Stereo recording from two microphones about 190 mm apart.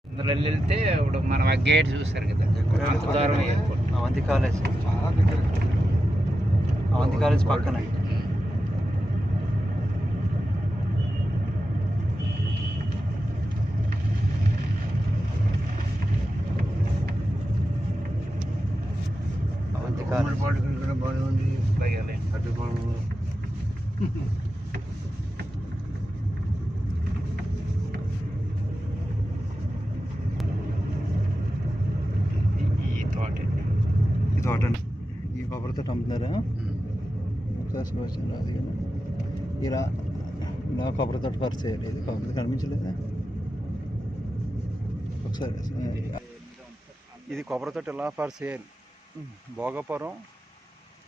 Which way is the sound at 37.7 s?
20° left (ahead or behind).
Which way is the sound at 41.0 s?
25° left (ahead or behind).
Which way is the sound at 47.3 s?
Centre (ahead or behind).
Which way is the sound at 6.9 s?
5° left (ahead or behind).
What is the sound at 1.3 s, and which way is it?
Speech, 60° right (ahead or behind).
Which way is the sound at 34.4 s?
15° left (ahead or behind).